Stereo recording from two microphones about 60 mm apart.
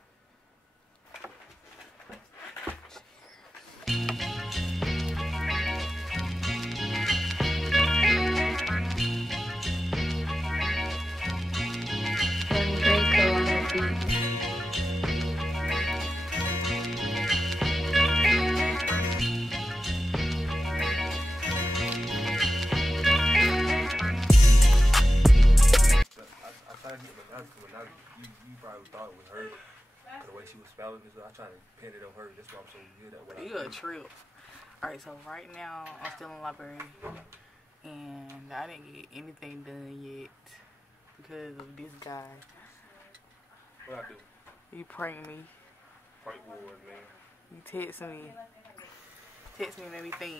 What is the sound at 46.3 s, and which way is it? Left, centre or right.
Speech, centre.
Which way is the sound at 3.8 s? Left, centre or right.
Centre.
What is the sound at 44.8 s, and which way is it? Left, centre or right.
Speech, left.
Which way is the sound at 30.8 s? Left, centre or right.
Right.